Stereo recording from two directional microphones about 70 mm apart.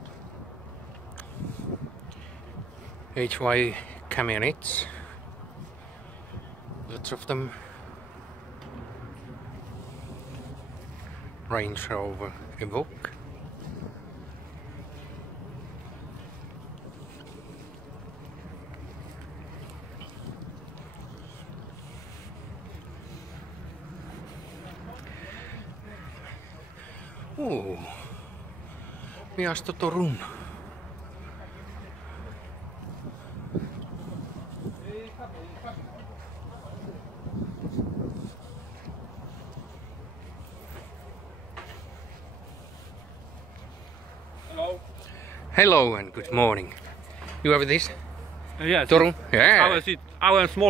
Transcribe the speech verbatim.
H Y camionettes, lots of them. Range Rover Evoque. Ooh, miasto Torun. Hello. Hello and good morning. You have this? Uh, yes. Torun? Yeah. Our, our small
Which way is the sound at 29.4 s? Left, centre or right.
Centre.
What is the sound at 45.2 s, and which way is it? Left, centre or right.
Speech, left.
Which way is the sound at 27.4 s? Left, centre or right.
Left.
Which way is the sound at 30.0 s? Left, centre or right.
Left.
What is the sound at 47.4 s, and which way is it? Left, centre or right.
Speech, centre.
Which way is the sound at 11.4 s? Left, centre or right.
Left.